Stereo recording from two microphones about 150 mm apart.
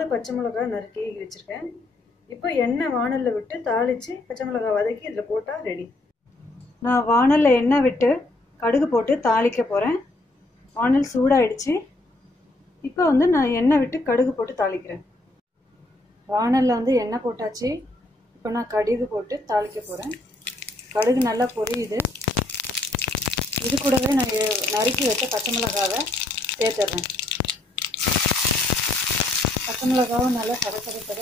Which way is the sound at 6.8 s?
20° left (ahead or behind).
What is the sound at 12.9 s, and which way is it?
A woman's voice, 20° left (ahead or behind).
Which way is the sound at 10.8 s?
20° left (ahead or behind).